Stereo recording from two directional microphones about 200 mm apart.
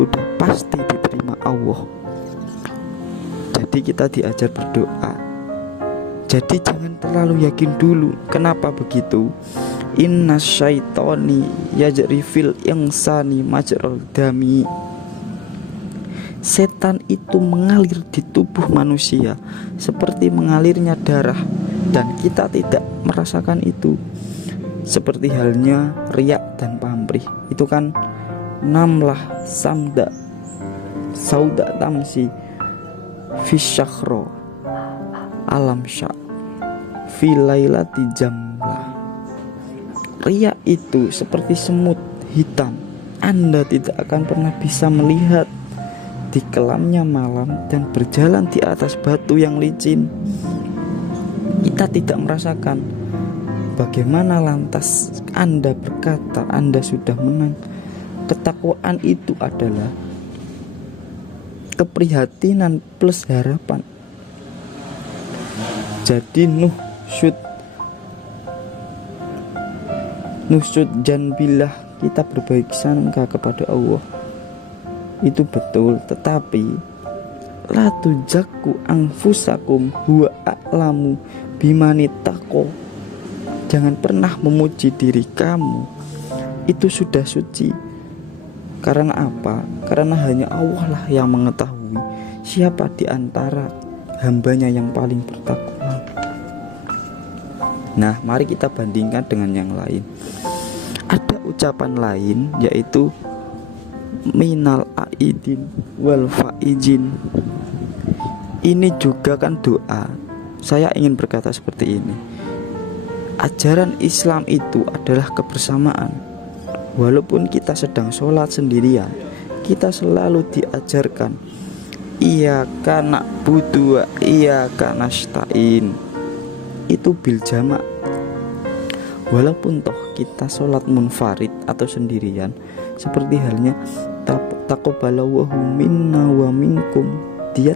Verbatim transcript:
sudah pasti diterima Allah. Jadi kita diajar berdoa. Jadi jangan terlalu yakin dulu. Kenapa begitu? Inna syaitoni yajri fil insani majral dami. Setan itu mengalir di tubuh manusia seperti mengalirnya darah, dan kita tidak merasakan itu. Seperti halnya riak dan pamrih. Itu kan namlah samda sauda tamsi fisyakhro alam sya filailati jamlah. Riak itu seperti semut hitam. Anda tidak akan pernah bisa melihat di kelamnya malam dan berjalan di atas batu yang licin. Kita tidak merasakan. Bagaimana lantas Anda berkata Anda sudah menang? Ketakwaan itu adalah keprihatinan plus harapan. Jadi Nuh syud Nuh syud janbillah, kita berbaik sangka kepada Allah. Itu betul, tetapi la tujakku anfusakum huwa a'lamu bimanitaqo. Jangan pernah memuji diri kamu, itu sudah suci. Karena apa? Karena hanya Allah lah yang mengetahui siapa di antara hambanya yang paling bertakwa. Nah, mari kita bandingkan dengan yang lain. Ada ucapan lain, yaitu minal aidin wal faizin. Ini juga kan doa. Saya ingin berkata seperti ini. Ajaran Islam itu adalah kebersamaan. Walaupun kita sedang sholat sendirian, kita selalu diajarkan iyyaka na'budu wa iyyaka nasta'in. Itu bil jama'. Walaupun toh kita sholat munfarid atau sendirian, seperti halnya taqabbalallahu minna wa minkum, dia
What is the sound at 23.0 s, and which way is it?
Speech, 45° left (ahead or behind).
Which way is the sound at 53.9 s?
40° left (ahead or behind).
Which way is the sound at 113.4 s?
50° left (ahead or behind).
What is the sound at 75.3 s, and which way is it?
Speech, 40° left (ahead or behind).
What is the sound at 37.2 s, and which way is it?
Speech, 45° left (ahead or behind).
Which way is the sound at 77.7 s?
50° left (ahead or behind).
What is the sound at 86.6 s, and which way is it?
Speech, 40° left (ahead or behind).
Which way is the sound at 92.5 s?
45° left (ahead or behind).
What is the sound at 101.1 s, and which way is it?
Speech, 55° left (ahead or behind).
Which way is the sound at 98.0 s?
45° left (ahead or behind).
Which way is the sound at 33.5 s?
45° left (ahead or behind).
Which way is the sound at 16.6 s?
50° left (ahead or behind).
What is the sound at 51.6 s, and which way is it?
Speech, 45° left (ahead or behind).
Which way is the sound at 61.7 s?
45° left (ahead or behind).